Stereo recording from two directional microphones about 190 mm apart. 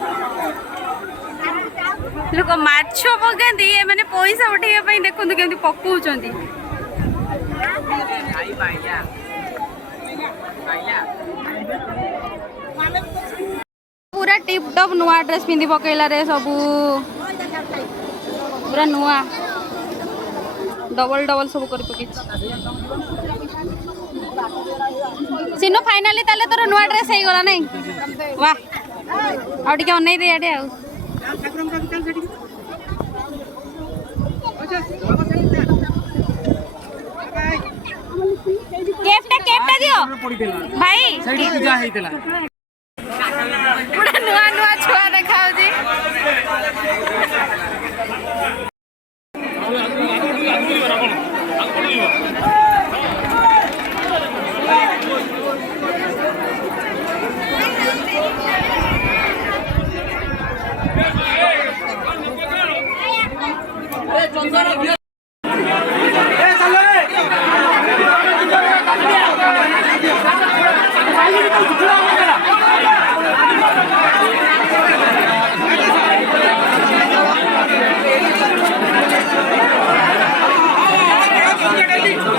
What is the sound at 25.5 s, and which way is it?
A woman's voice, centre (ahead or behind).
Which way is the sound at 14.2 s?
5° left (ahead or behind).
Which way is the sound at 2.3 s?
Centre (ahead or behind).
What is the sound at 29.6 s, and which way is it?
A woman's voice, 5° right (ahead or behind).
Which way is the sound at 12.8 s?
30° left (ahead or behind).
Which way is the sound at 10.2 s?
30° left (ahead or behind).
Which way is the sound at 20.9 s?
Centre (ahead or behind).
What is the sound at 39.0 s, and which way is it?
A woman's voice, 10° right (ahead or behind).